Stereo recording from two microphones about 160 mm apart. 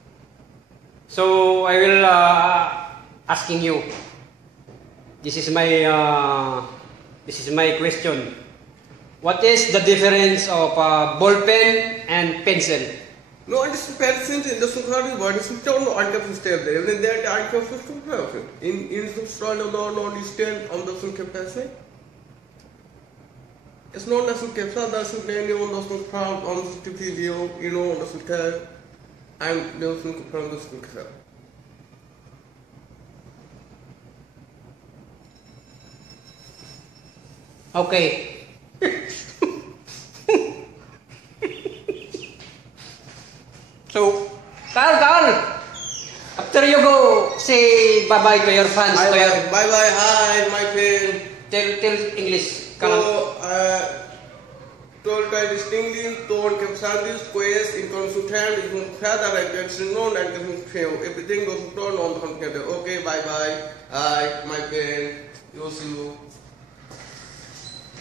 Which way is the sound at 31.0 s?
10° left (ahead or behind).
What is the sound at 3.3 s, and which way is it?
A man's voice, 10° left (ahead or behind).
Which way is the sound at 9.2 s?
15° left (ahead or behind).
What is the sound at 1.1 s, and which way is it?
A man's voice, 10° left (ahead or behind).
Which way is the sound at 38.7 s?
10° left (ahead or behind).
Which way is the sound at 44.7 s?
5° left (ahead or behind).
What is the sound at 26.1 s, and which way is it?
A man's voice, 20° left (ahead or behind).